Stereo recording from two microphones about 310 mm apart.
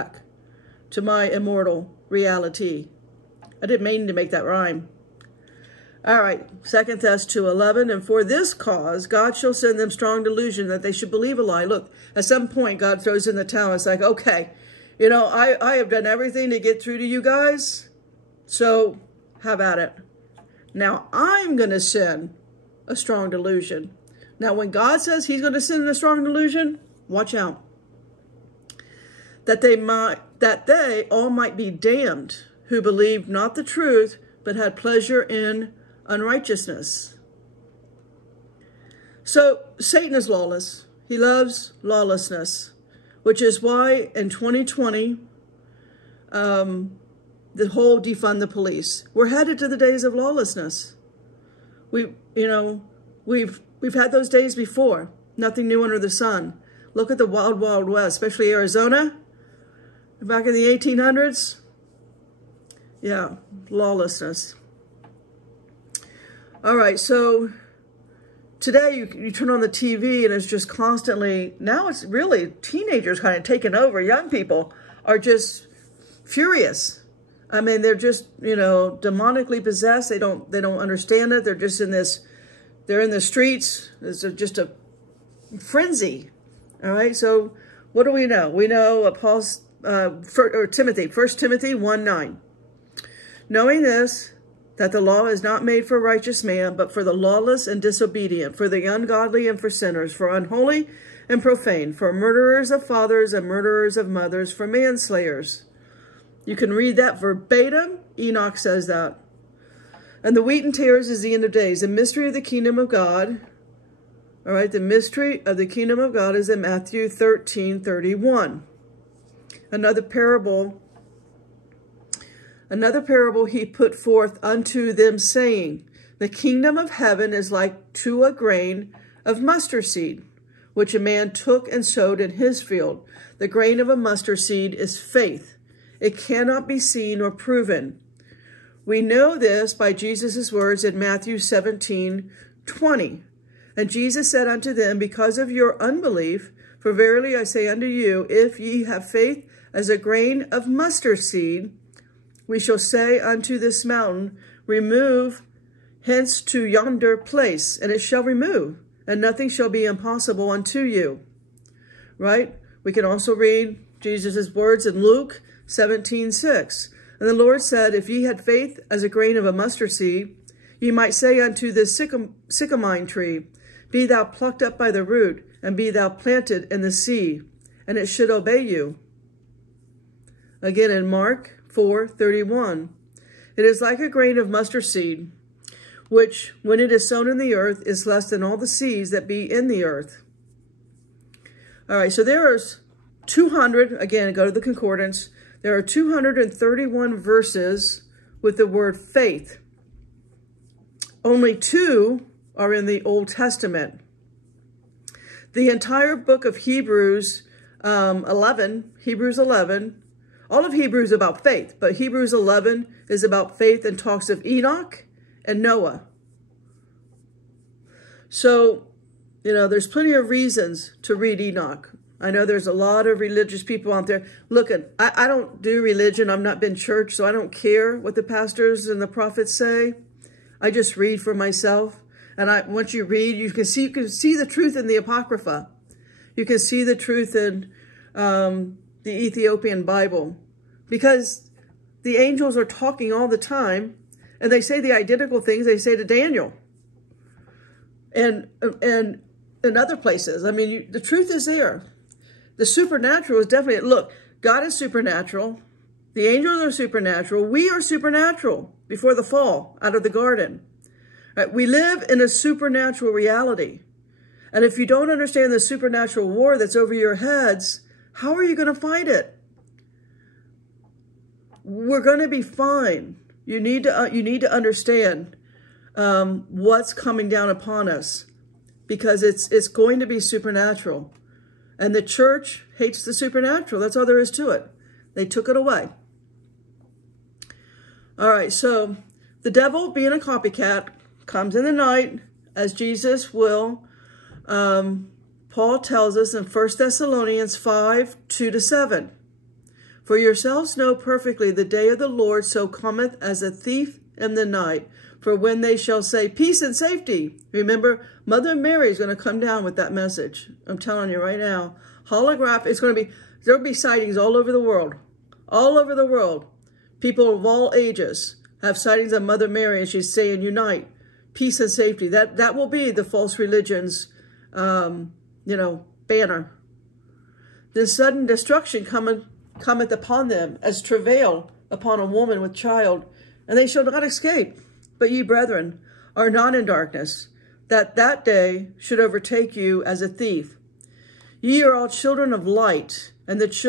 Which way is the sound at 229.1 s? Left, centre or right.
Centre.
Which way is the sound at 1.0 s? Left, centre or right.
Left.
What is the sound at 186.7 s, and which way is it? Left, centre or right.
Speech, centre.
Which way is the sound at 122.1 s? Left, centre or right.
Centre.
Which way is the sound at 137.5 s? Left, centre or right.
Centre.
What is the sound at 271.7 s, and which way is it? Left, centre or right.
A man's voice, centre.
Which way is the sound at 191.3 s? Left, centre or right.
Centre.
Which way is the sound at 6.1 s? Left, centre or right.
Centre.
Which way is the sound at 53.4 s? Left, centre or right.
Centre.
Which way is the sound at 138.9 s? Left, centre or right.
Centre.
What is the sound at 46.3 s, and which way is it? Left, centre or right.
Speech, centre.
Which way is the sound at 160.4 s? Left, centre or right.
Centre.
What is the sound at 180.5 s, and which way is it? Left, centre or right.
Speech, centre.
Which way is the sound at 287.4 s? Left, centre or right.
Centre.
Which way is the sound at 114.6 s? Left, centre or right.
Centre.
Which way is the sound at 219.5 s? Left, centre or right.
Centre.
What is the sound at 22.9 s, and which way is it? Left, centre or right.
A man's voice, centre.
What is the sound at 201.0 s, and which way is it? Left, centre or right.
Speech, centre.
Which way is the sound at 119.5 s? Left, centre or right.
Centre.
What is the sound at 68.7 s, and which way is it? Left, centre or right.
Speech, centre.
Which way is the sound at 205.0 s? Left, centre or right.
Centre.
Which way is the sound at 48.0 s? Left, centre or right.
Centre.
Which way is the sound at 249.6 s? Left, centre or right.
Centre.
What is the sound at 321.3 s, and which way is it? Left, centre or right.
A man's voice, centre.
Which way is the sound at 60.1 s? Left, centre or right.
Centre.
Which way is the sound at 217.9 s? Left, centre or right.
Centre.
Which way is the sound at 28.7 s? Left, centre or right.
Centre.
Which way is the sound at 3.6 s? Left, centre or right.
Centre.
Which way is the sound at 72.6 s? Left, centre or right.
Centre.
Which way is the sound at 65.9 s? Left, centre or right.
Centre.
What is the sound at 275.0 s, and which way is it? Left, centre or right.
Speech, centre.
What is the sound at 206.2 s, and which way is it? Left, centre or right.
Speech, centre.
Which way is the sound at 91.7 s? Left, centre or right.
Centre.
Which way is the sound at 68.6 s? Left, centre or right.
Centre.